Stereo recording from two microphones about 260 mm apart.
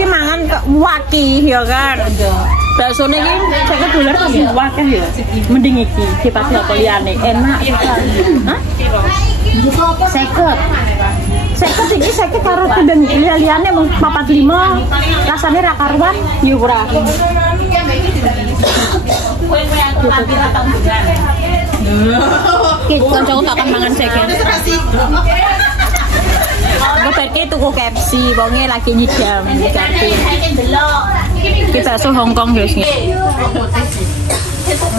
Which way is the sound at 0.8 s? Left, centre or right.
Centre.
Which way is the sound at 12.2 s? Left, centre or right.
Centre.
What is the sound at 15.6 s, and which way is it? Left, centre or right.
Speech, centre.